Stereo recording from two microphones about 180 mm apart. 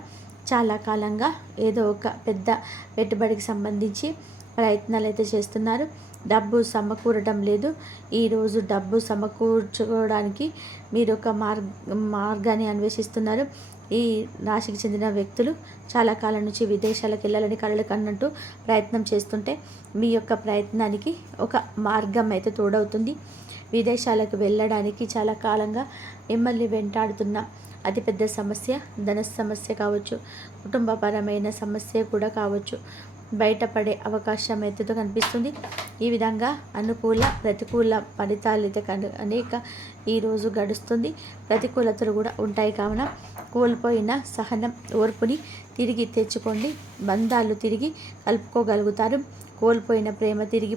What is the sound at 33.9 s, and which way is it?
A woman's voice, 15° right (ahead or behind).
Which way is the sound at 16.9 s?
15° right (ahead or behind).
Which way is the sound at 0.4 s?
15° right (ahead or behind).